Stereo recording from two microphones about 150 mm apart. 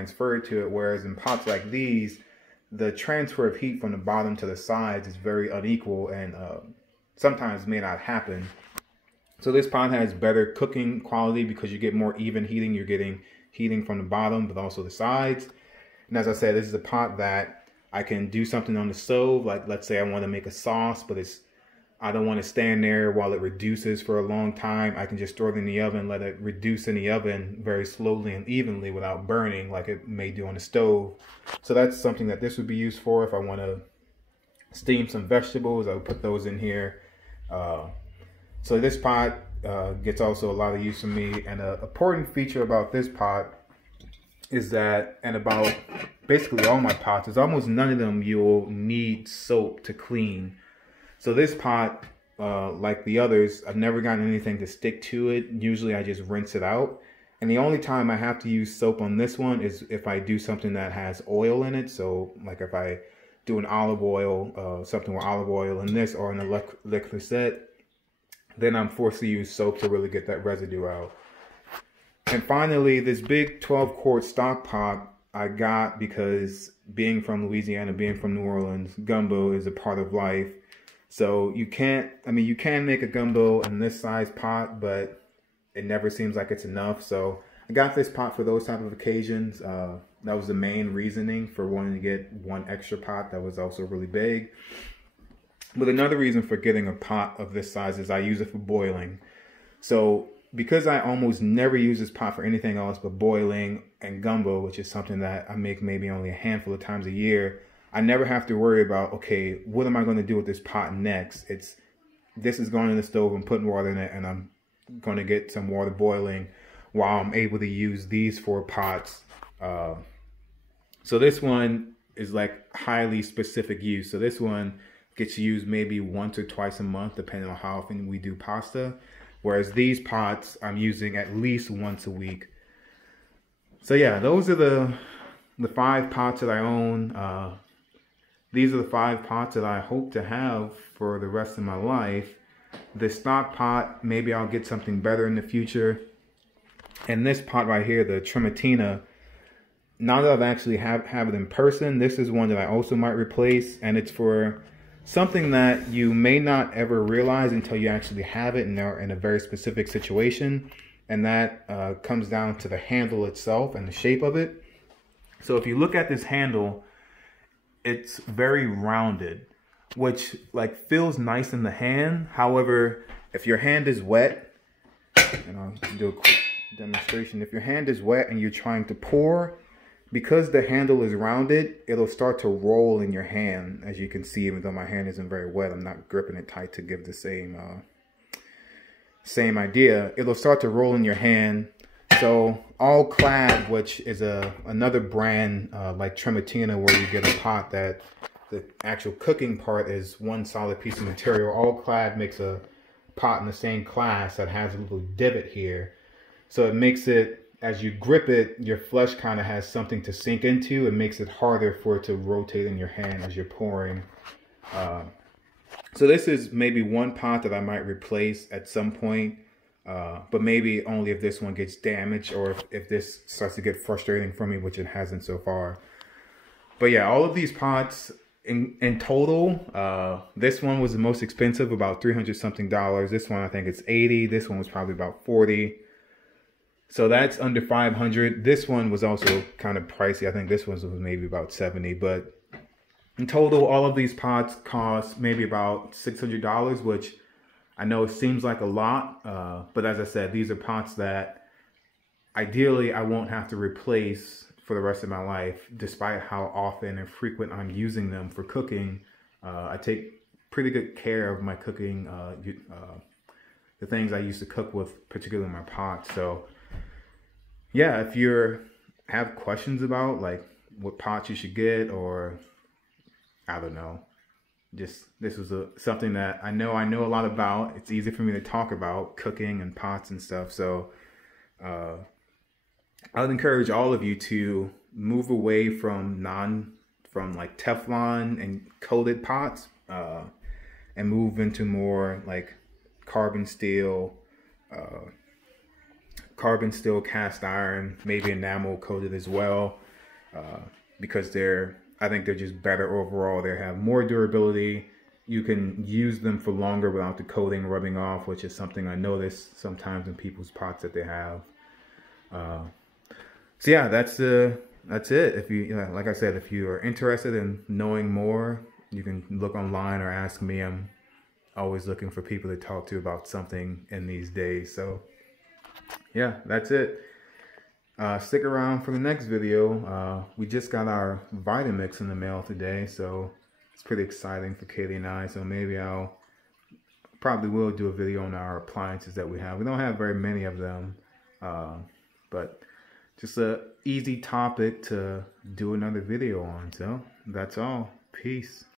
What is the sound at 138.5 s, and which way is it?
Speech, 10° left (ahead or behind).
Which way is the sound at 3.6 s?
Centre (ahead or behind).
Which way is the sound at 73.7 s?
15° right (ahead or behind).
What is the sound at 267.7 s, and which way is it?
Speech, 10° left (ahead or behind).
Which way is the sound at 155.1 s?
15° right (ahead or behind).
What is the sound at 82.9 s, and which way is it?
Speech, 10° left (ahead or behind).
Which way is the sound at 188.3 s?
20° right (ahead or behind).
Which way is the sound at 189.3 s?
20° right (ahead or behind).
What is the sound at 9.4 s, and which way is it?
Speech, 5° right (ahead or behind).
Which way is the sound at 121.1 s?
5° left (ahead or behind).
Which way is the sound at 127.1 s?
20° left (ahead or behind).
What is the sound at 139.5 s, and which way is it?
Speech, 5° left (ahead or behind).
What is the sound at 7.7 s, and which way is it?
Speech, 5° left (ahead or behind).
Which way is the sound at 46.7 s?
30° right (ahead or behind).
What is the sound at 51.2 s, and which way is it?
Speech, 5° right (ahead or behind).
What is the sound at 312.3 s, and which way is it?
Speech, 25° right (ahead or behind).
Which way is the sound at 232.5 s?
5° right (ahead or behind).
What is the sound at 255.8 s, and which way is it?
Speech, 10° left (ahead or behind).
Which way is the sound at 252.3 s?
10° left (ahead or behind).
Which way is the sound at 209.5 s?
30° right (ahead or behind).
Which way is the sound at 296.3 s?
10° left (ahead or behind).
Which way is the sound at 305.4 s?
25° right (ahead or behind).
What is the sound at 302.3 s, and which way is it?
A man's voice, 5° right (ahead or behind).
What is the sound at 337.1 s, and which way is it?
Speech, 5° left (ahead or behind).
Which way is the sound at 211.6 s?
30° right (ahead or behind).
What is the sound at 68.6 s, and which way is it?
Speech, 10° right (ahead or behind).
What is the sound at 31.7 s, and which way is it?
Speech, 10° left (ahead or behind).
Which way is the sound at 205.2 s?
35° right (ahead or behind).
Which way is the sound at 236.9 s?
10° left (ahead or behind).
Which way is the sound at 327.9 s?
5° left (ahead or behind).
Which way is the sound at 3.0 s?
10° left (ahead or behind).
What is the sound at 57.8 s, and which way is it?
Speech, 10° right (ahead or behind).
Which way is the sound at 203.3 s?
35° right (ahead or behind).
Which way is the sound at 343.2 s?
5° left (ahead or behind).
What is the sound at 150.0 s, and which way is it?
Speech, 20° right (ahead or behind).